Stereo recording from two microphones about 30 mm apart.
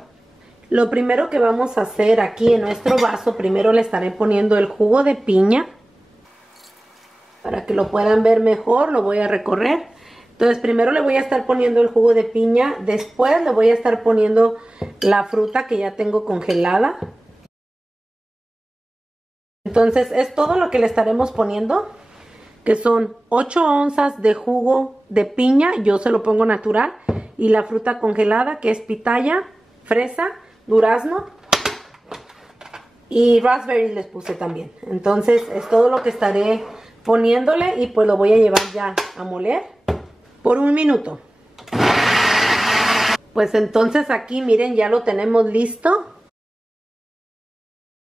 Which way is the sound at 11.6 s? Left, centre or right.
Right.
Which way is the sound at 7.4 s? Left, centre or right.
Centre.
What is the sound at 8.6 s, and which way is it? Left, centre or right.
Speech, right.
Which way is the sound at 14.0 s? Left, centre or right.
Right.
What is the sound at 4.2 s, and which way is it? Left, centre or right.
Speech, right.